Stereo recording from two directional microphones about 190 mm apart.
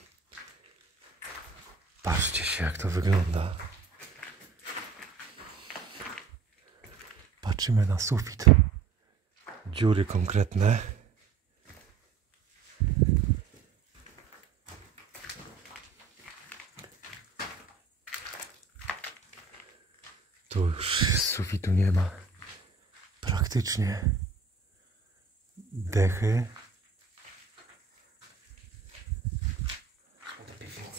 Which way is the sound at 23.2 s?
20° right (ahead or behind).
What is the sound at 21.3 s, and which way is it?
Speech, 15° left (ahead or behind).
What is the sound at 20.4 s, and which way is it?
Speech, 30° right (ahead or behind).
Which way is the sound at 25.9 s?
15° right (ahead or behind).